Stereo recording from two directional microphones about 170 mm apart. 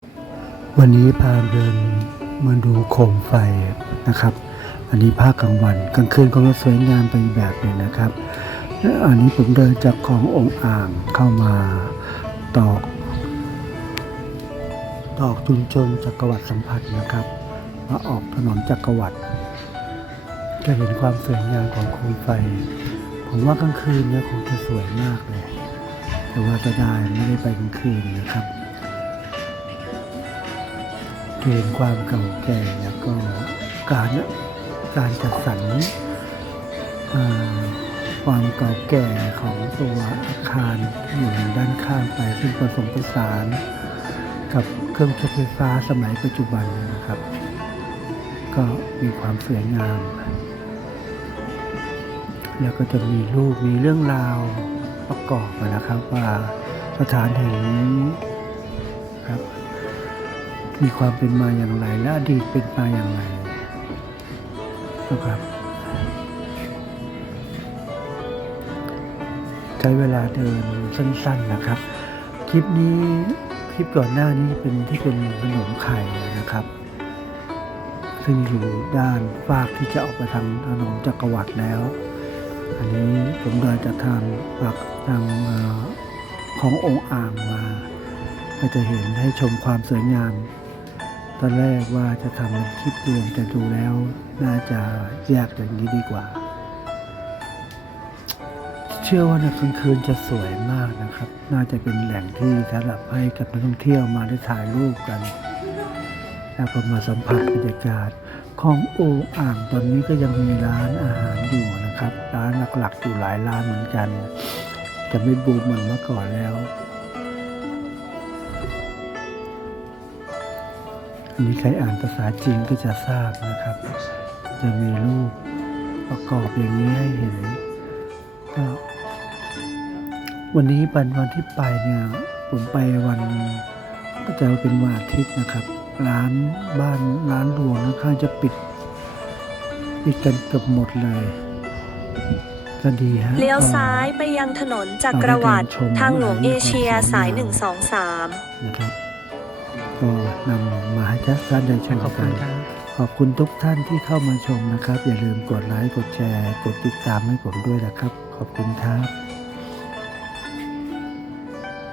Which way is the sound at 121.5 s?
10° right (ahead or behind).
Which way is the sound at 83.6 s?
15° right (ahead or behind).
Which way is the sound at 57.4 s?
Centre (ahead or behind).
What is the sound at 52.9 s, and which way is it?
Speech, 10° right (ahead or behind).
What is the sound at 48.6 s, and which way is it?
Speech, 10° right (ahead or behind).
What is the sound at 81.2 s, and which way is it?
Speech, 10° right (ahead or behind).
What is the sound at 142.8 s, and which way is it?
Speech, 10° right (ahead or behind).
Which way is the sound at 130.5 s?
15° right (ahead or behind).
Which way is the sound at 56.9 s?
20° right (ahead or behind).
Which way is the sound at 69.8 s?
15° right (ahead or behind).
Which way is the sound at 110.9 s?
Centre (ahead or behind).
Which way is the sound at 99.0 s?
10° right (ahead or behind).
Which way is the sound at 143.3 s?
5° left (ahead or behind).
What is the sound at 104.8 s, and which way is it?
Speech, centre (ahead or behind).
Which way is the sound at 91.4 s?
10° right (ahead or behind).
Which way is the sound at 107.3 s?
Centre (ahead or behind).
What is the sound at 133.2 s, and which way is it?
Speech, centre (ahead or behind).